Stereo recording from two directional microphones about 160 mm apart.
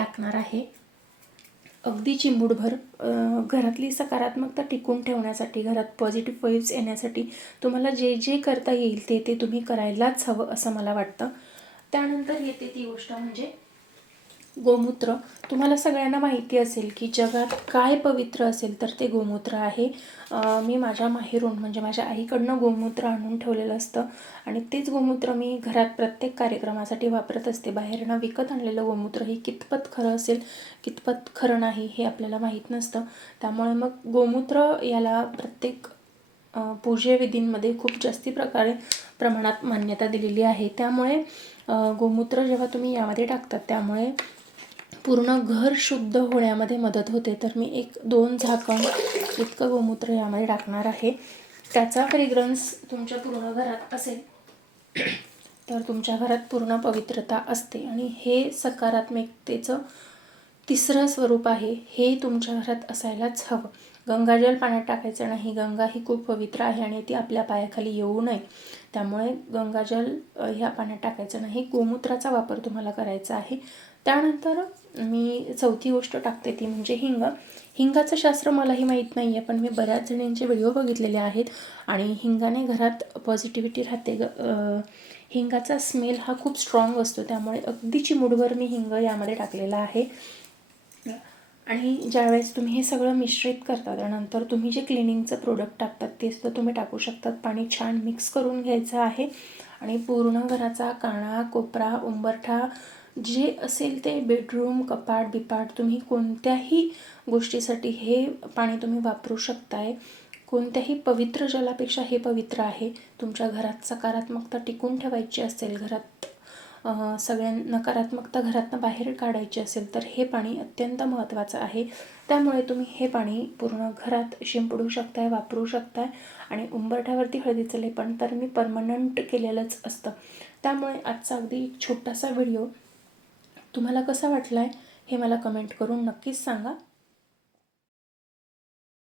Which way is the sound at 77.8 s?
25° right (ahead or behind).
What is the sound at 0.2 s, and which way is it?
Speech, 90° right.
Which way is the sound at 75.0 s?
25° right (ahead or behind).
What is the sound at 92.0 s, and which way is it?
A woman's voice, 20° right (ahead or behind).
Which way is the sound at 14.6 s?
25° right (ahead or behind).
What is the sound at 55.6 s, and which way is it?
A woman's voice, 15° right (ahead or behind).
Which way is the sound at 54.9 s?
90° right.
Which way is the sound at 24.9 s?
15° right (ahead or behind).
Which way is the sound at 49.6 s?
25° right (ahead or behind).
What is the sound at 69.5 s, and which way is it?
Speech, 25° right (ahead or behind).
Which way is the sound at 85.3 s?
50° right (ahead or behind).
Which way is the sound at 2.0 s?
30° right (ahead or behind).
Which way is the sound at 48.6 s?
10° right (ahead or behind).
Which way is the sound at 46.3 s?
25° right (ahead or behind).